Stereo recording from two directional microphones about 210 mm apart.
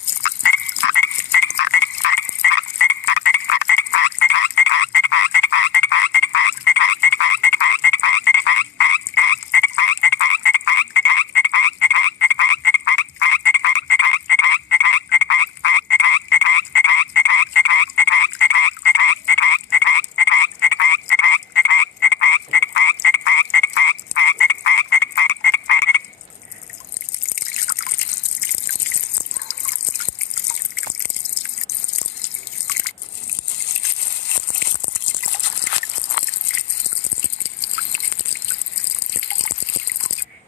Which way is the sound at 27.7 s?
45° left (ahead or behind).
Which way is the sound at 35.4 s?
55° left (ahead or behind).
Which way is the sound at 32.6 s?
55° left (ahead or behind).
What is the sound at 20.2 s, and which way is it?
Frog, 55° left (ahead or behind).